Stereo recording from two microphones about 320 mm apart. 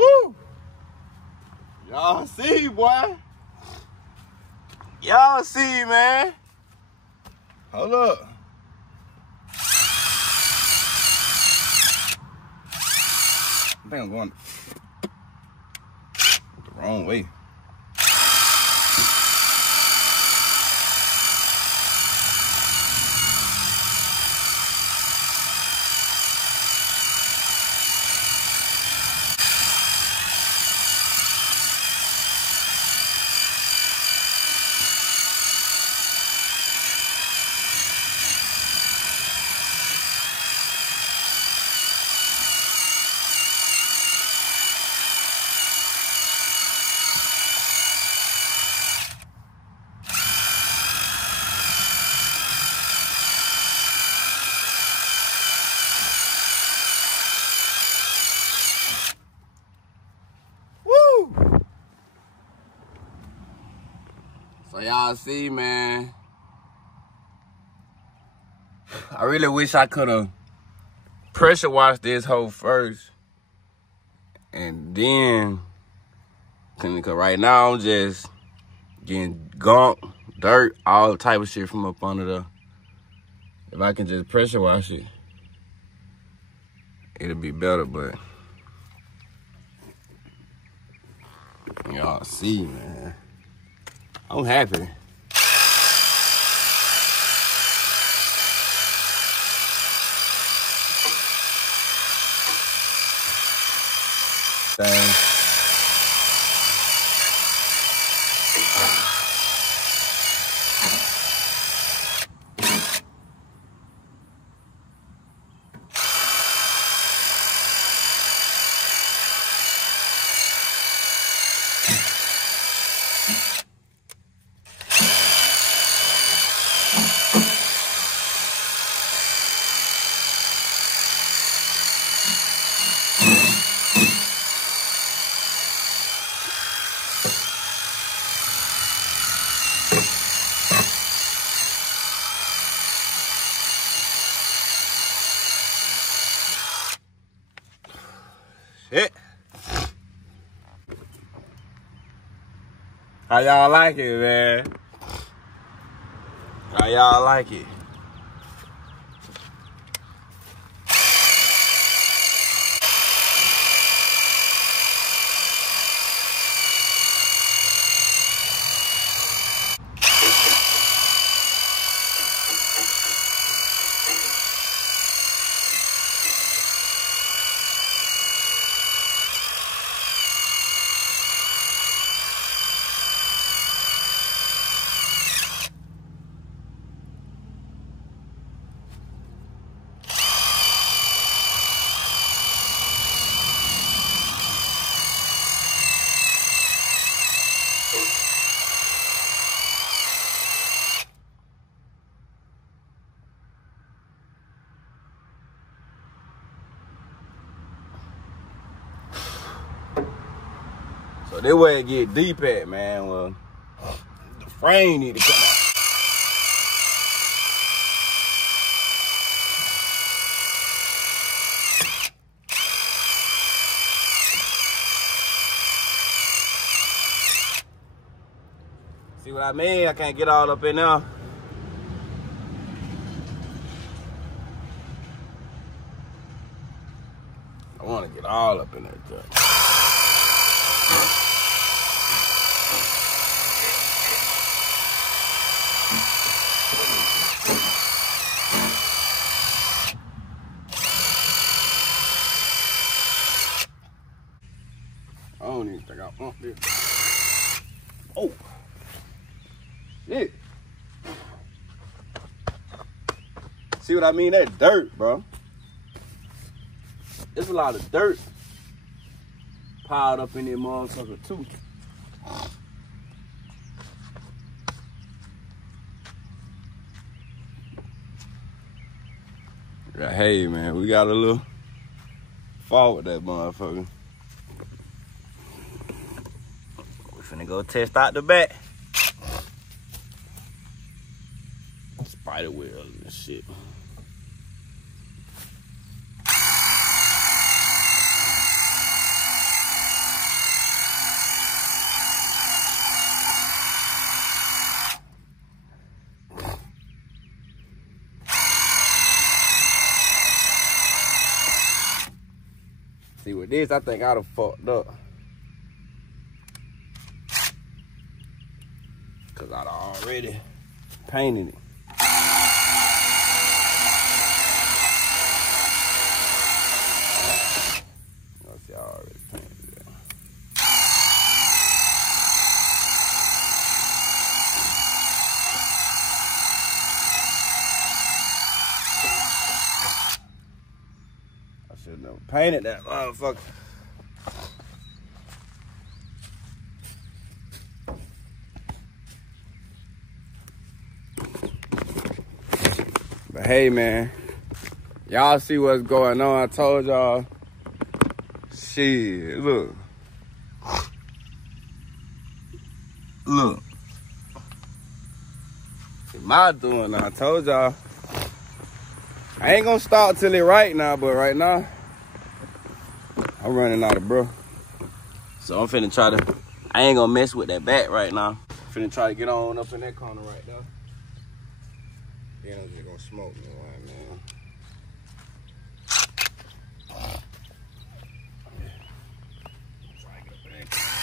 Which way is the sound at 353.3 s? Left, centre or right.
Centre.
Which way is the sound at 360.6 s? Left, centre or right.
Centre.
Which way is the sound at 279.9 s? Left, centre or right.
Centre.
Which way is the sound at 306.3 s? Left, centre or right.
Centre.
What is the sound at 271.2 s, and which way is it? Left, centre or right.
Speech, right.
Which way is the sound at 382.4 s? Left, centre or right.
Right.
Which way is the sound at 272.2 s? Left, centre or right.
Centre.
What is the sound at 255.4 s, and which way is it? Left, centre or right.
Speech, centre.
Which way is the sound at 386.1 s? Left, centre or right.
Left.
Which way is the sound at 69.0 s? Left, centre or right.
Centre.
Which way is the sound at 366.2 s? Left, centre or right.
Centre.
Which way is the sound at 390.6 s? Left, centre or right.
Centre.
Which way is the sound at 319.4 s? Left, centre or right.
Centre.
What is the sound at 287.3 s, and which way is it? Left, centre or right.
Speech, centre.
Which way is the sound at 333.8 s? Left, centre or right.
Centre.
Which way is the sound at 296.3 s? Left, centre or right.
Centre.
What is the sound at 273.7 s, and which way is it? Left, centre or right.
Walk, centre.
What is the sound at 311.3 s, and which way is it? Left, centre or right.
Tools, centre.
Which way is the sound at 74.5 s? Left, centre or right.
Centre.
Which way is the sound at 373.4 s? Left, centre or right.
Centre.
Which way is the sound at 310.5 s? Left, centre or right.
Centre.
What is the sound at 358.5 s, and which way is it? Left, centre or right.
Speech, centre.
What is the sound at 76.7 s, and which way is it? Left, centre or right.
Speech, centre.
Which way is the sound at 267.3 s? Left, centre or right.
Centre.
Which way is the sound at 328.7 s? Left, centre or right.
Centre.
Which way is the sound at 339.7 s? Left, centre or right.
Centre.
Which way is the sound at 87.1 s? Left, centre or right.
Centre.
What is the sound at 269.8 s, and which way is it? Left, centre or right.
Speech, centre.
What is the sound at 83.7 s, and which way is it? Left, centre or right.
A man's voice, centre.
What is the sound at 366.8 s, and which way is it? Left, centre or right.
Speech, centre.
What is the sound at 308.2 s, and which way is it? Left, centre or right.
Drill, centre.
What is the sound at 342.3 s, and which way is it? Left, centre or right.
Speech, centre.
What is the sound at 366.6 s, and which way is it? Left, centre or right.
Speech, left.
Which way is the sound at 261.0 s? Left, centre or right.
Centre.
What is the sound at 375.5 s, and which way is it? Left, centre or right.
Speech, centre.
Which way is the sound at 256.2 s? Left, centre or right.
Centre.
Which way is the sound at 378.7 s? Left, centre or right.
Centre.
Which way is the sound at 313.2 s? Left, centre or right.
Centre.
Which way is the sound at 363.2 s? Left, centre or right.
Centre.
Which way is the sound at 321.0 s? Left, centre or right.
Centre.